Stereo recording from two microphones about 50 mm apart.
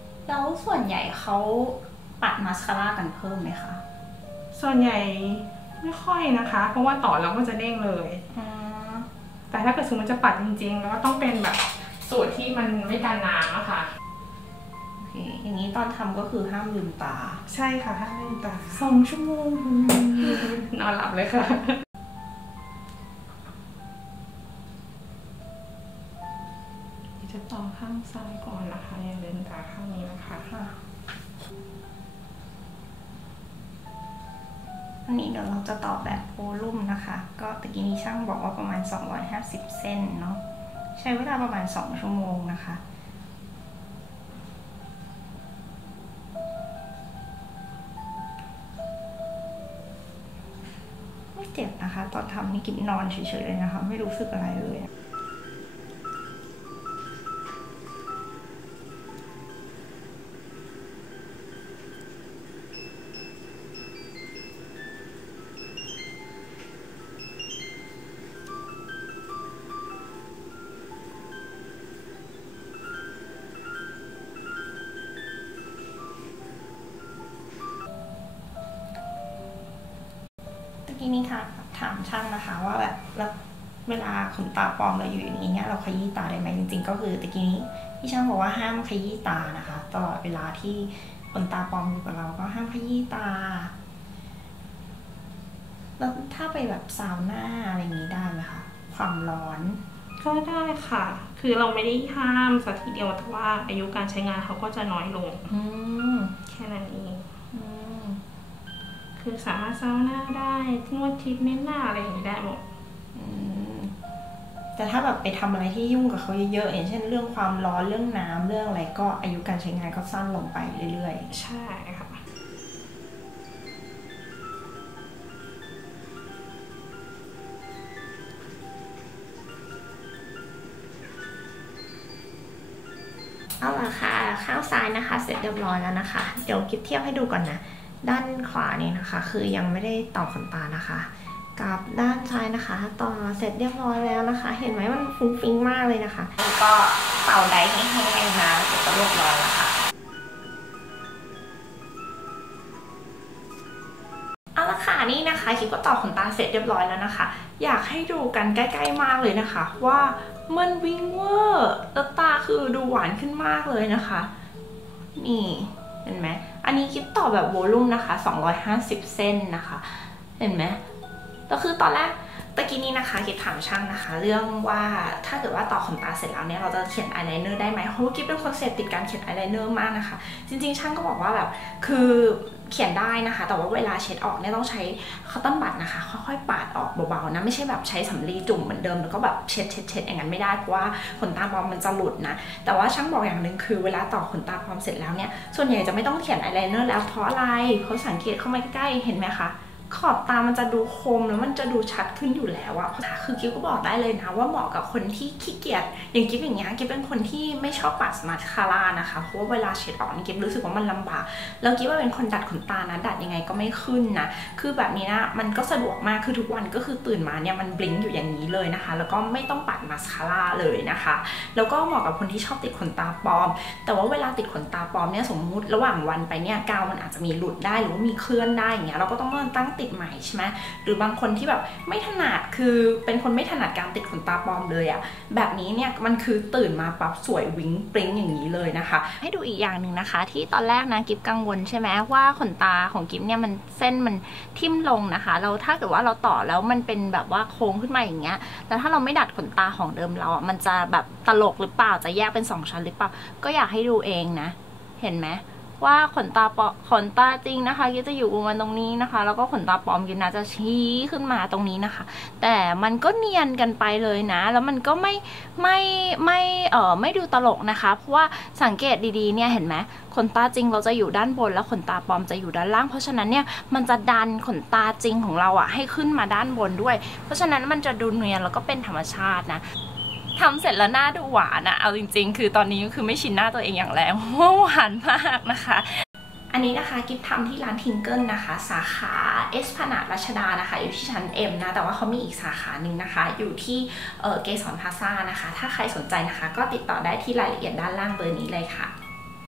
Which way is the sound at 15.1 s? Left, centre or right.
Centre.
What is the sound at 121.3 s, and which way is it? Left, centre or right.
A woman's voice, centre.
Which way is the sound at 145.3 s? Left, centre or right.
Right.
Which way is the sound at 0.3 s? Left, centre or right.
Centre.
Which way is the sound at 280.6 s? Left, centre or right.
Centre.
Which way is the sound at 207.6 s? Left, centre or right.
Centre.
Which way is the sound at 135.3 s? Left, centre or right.
Centre.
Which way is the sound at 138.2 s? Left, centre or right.
Centre.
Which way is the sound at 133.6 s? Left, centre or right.
Centre.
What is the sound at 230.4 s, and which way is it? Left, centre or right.
A woman's voice, centre.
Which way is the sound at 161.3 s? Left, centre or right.
Centre.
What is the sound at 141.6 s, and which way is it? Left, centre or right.
A woman's voice, centre.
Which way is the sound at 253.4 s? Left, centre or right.
Centre.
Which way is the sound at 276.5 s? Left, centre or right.
Centre.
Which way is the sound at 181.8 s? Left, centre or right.
Centre.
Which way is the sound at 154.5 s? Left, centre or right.
Centre.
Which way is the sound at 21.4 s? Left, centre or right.
Centre.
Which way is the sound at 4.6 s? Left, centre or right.
Centre.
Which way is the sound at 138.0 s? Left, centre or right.
Centre.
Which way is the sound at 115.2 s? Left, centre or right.
Centre.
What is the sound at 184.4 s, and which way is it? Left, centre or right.
A woman's voice, centre.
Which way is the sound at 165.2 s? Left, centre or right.
Centre.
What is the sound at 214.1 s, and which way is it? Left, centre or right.
A woman's voice, centre.